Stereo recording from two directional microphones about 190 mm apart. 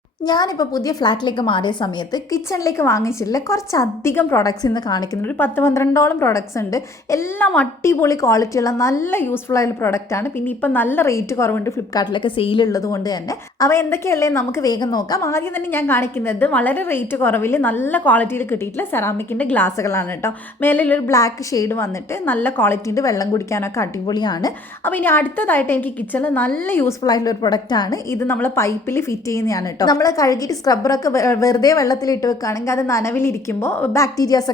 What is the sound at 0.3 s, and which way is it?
A woman's voice, 20° left (ahead or behind).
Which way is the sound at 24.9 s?
10° left (ahead or behind).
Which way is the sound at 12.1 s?
25° left (ahead or behind).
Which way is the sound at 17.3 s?
10° left (ahead or behind).